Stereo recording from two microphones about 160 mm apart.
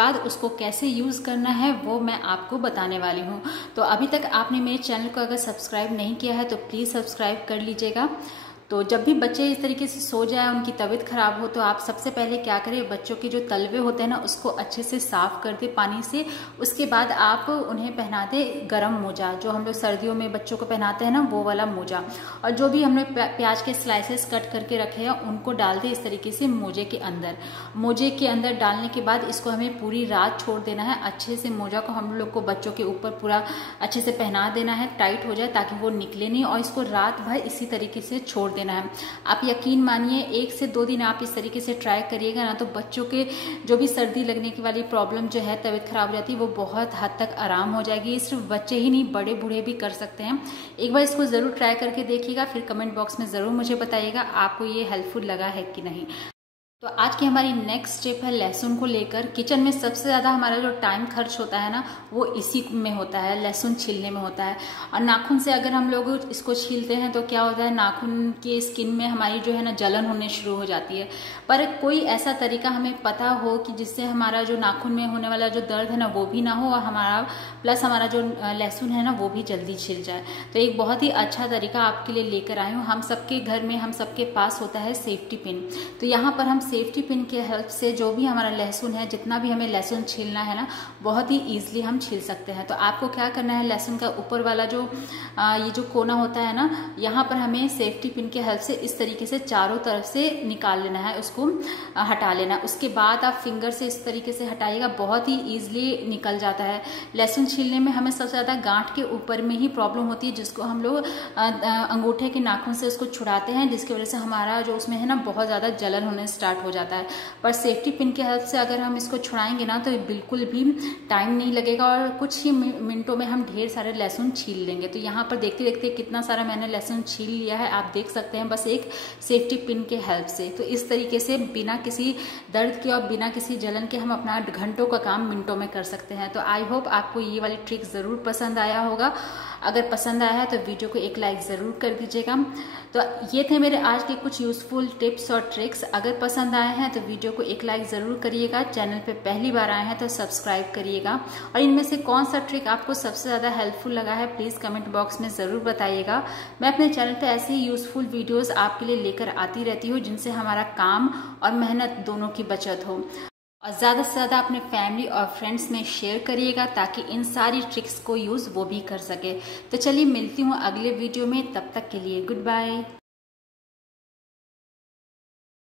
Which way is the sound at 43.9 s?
25° left (ahead or behind).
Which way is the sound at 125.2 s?
25° left (ahead or behind).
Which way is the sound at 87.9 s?
25° left (ahead or behind).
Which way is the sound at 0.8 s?
30° left (ahead or behind).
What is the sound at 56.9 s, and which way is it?
A woman's voice, 30° left (ahead or behind).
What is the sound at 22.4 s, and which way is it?
A woman's voice, 20° left (ahead or behind).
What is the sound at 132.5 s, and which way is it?
A woman's voice, 25° left (ahead or behind).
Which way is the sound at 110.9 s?
25° left (ahead or behind).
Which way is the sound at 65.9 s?
25° left (ahead or behind).